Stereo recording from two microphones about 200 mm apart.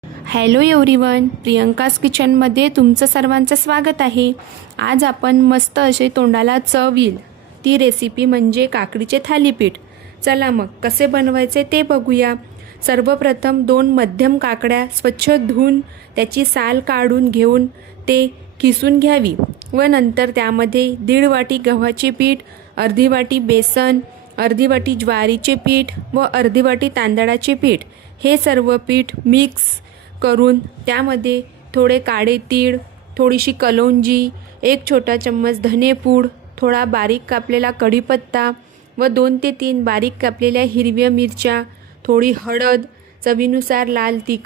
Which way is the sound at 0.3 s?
60° right (ahead or behind).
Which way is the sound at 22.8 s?
55° right (ahead or behind).